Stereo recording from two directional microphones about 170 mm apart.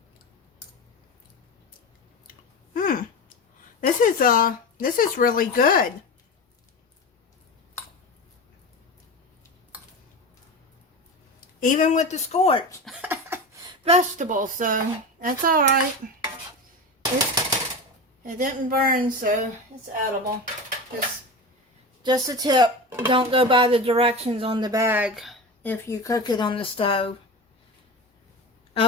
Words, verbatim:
Hmm. This is, uh, this is really good. Even with the scorched vegetables, so that's all right. It, it didn't burn, so it's edible. Just, just a tip, don't go by the directions on the bag if you cook it on the stove.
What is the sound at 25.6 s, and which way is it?
Speech, 15° left (ahead or behind).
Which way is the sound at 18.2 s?
55° right (ahead or behind).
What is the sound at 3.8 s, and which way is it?
Speech, 55° left (ahead or behind).